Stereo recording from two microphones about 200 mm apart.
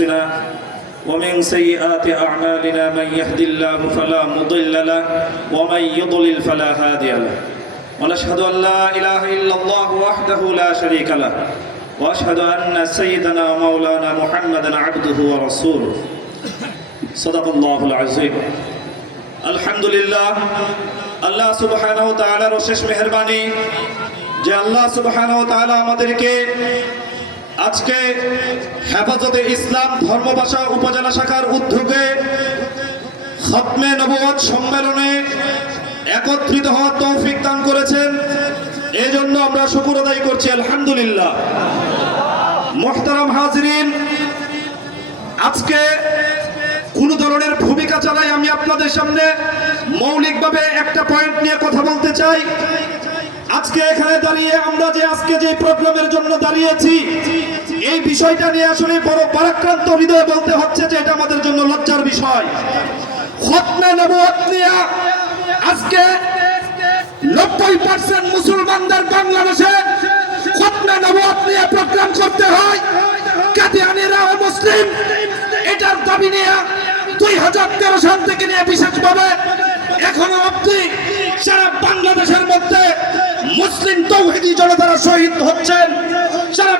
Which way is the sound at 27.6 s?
25° right (ahead or behind).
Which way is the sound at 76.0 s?
55° right (ahead or behind).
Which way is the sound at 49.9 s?
50° right (ahead or behind).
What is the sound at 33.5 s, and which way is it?
A man's voice, 25° right (ahead or behind).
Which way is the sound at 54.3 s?
35° right (ahead or behind).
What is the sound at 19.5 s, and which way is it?
A man's voice, 25° right (ahead or behind).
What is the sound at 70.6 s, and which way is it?
Speech, 55° right (ahead or behind).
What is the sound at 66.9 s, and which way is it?
Bellow, 55° right (ahead or behind).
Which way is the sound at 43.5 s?
60° right (ahead or behind).